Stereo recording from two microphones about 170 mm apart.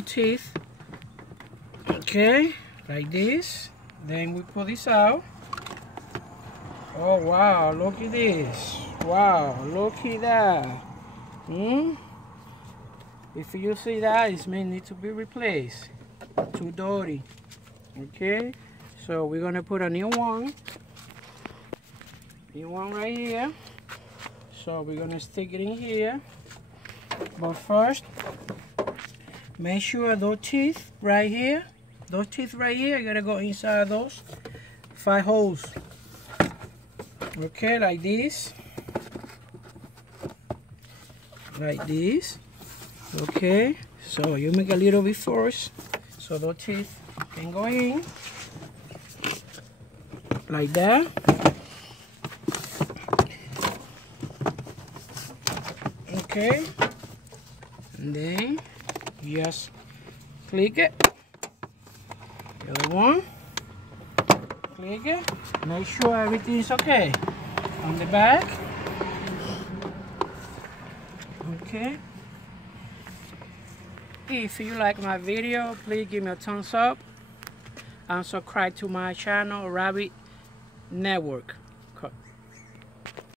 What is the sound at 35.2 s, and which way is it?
Speech, 65° left (ahead or behind).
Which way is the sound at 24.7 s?
40° left (ahead or behind).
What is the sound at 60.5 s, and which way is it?
Speech, 55° left (ahead or behind).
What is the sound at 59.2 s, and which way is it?
Speech, 45° left (ahead or behind).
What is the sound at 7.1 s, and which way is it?
Speech, 55° left (ahead or behind).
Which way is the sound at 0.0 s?
90° left.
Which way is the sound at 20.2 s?
20° right (ahead or behind).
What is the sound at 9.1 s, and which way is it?
Speech, 30° left (ahead or behind).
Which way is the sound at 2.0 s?
90° left.